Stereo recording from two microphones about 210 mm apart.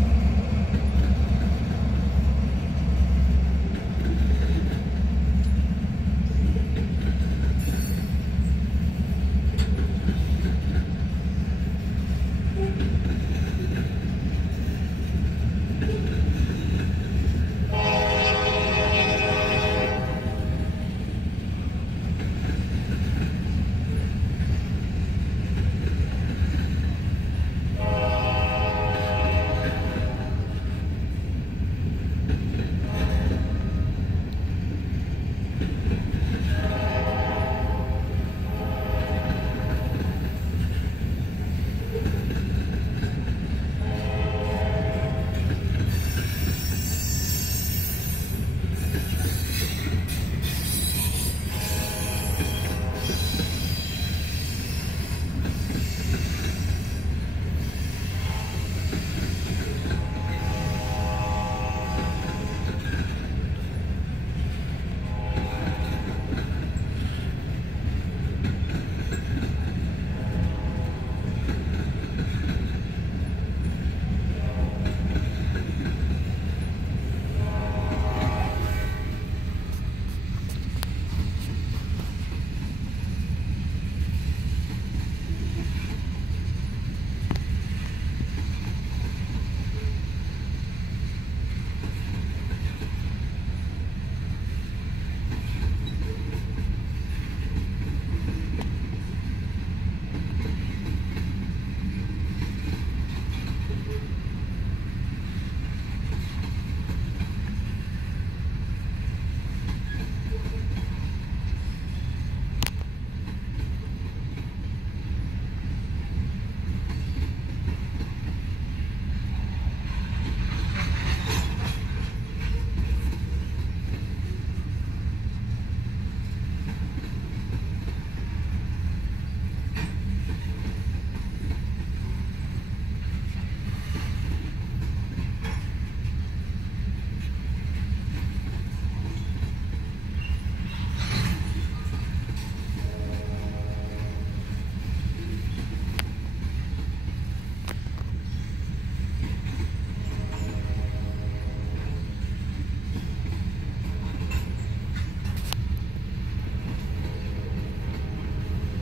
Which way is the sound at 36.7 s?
20° right (ahead or behind).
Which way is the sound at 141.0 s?
50° right (ahead or behind).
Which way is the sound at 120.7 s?
50° right (ahead or behind).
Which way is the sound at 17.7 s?
20° right (ahead or behind).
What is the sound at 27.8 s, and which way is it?
Train, 20° right (ahead or behind).